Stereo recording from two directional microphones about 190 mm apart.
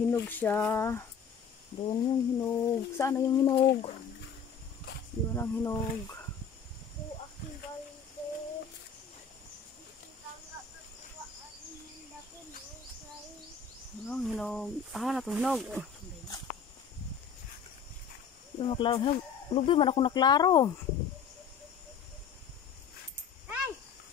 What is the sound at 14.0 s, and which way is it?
Speech, 5° left (ahead or behind).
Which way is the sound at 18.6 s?
25° left (ahead or behind).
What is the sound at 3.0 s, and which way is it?
Speech, 15° left (ahead or behind).